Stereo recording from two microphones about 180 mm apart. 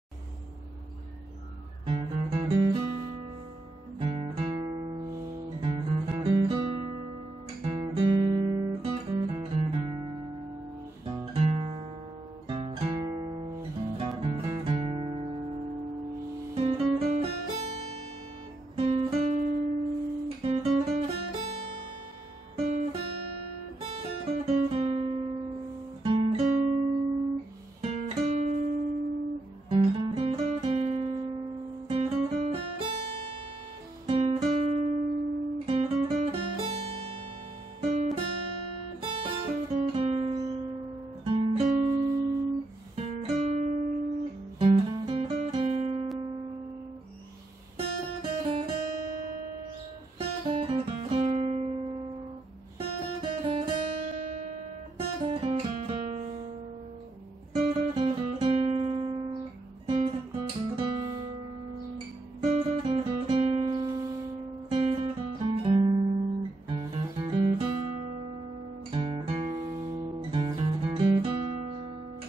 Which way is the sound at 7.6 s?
20° right (ahead or behind).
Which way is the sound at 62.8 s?
25° right (ahead or behind).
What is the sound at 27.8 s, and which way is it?
Music, 40° right (ahead or behind).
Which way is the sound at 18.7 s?
35° right (ahead or behind).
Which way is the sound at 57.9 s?
30° right (ahead or behind).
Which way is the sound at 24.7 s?
30° right (ahead or behind).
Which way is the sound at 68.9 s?
30° right (ahead or behind).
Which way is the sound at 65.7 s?
25° right (ahead or behind).